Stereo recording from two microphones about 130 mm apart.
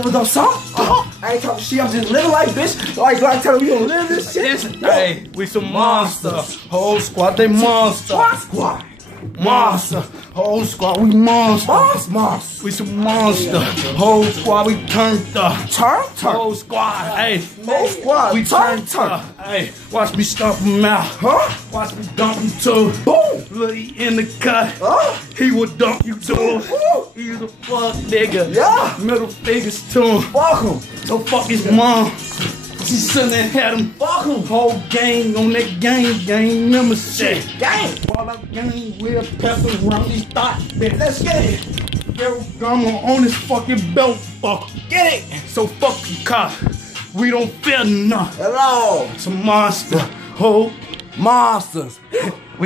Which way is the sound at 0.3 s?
Centre (ahead or behind).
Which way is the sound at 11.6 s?
45° right (ahead or behind).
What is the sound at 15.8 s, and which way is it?
Speech, 25° right (ahead or behind).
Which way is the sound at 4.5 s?
Centre (ahead or behind).